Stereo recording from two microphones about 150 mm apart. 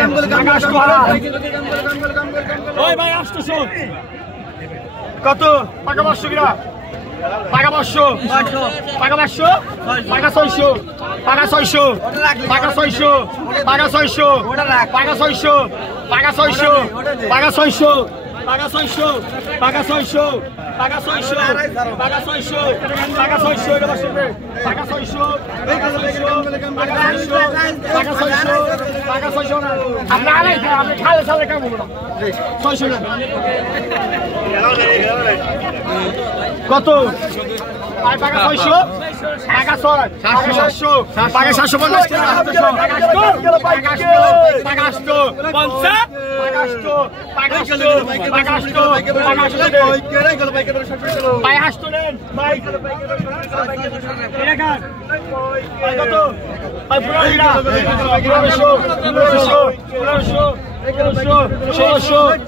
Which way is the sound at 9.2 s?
10° left (ahead or behind).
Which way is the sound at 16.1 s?
5° right (ahead or behind).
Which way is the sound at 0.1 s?
35° left (ahead or behind).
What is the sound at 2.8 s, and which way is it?
A man's voice, 15° right (ahead or behind).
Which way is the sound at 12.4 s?
5° right (ahead or behind).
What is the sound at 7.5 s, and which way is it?
Speech, 5° left (ahead or behind).